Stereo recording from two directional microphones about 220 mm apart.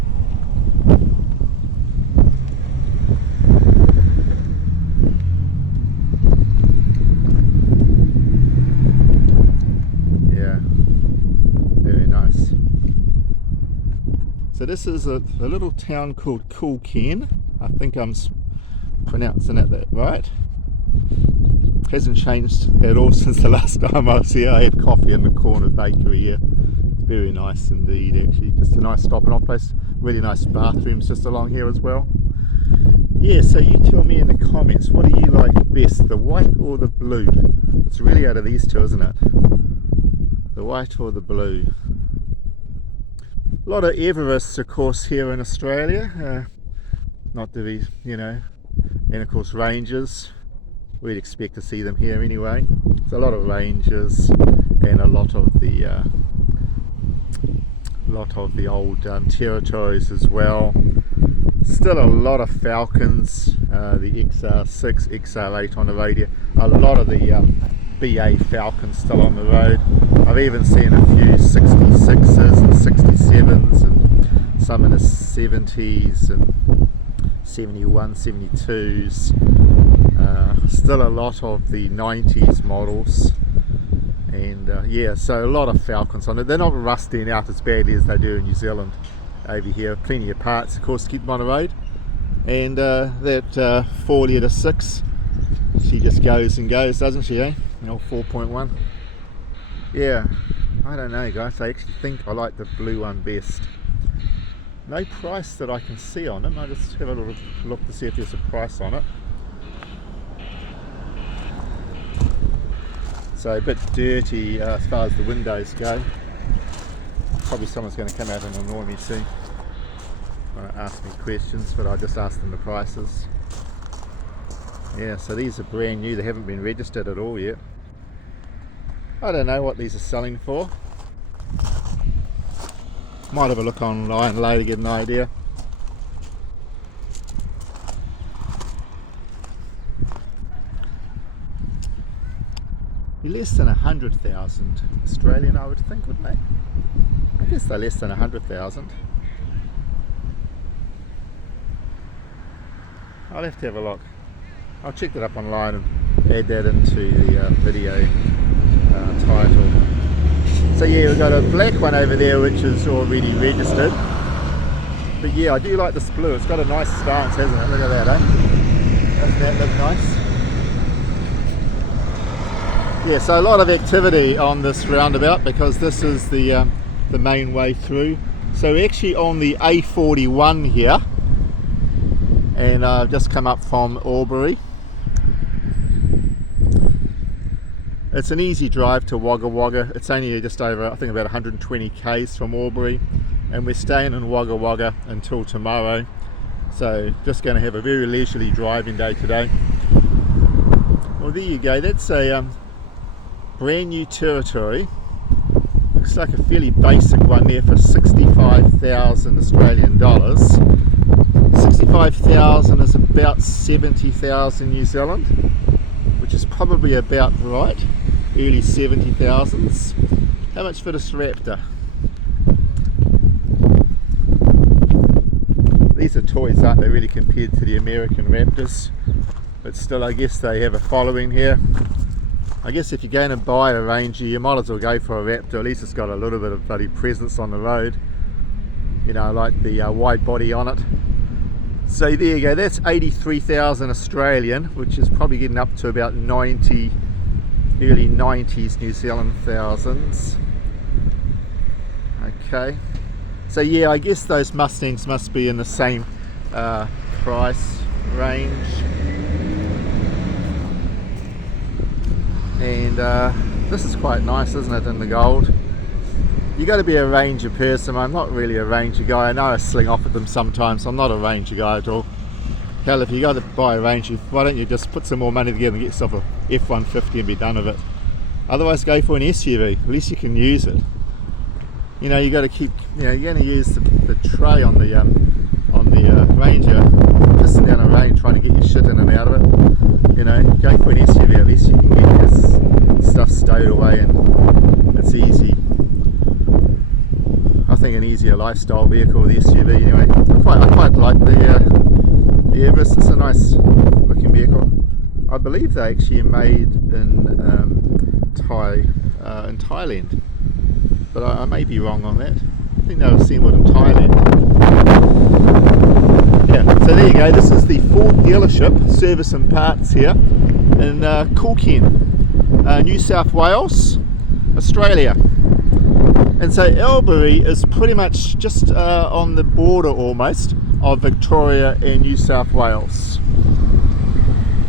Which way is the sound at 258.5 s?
55° right (ahead or behind).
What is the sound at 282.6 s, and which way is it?
Speech, 10° left (ahead or behind).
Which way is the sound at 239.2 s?
15° left (ahead or behind).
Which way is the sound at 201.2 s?
20° left (ahead or behind).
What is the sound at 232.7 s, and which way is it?
Speech, 25° left (ahead or behind).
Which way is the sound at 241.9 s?
5° left (ahead or behind).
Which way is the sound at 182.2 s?
Centre (ahead or behind).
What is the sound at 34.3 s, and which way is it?
Speech, 15° left (ahead or behind).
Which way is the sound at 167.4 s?
20° left (ahead or behind).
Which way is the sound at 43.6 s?
20° left (ahead or behind).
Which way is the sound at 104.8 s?
15° left (ahead or behind).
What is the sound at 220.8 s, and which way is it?
Speech, 25° left (ahead or behind).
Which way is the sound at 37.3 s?
10° right (ahead or behind).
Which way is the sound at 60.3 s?
20° left (ahead or behind).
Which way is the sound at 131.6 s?
10° right (ahead or behind).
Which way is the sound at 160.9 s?
15° left (ahead or behind).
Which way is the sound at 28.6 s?
20° left (ahead or behind).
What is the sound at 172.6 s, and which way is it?
Speech, 10° left (ahead or behind).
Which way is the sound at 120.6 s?
10° left (ahead or behind).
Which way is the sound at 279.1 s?
30° left (ahead or behind).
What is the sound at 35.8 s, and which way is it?
Speech, 20° left (ahead or behind).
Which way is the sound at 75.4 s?
20° left (ahead or behind).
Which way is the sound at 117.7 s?
15° left (ahead or behind).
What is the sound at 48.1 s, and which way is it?
Speech, 15° left (ahead or behind).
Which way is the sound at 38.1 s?
15° left (ahead or behind).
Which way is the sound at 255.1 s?
30° left (ahead or behind).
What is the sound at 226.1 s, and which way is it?
Speech, 20° left (ahead or behind).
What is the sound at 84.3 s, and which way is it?
Speech, 15° left (ahead or behind).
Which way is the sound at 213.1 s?
25° left (ahead or behind).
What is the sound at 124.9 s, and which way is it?
Speech, 15° left (ahead or behind).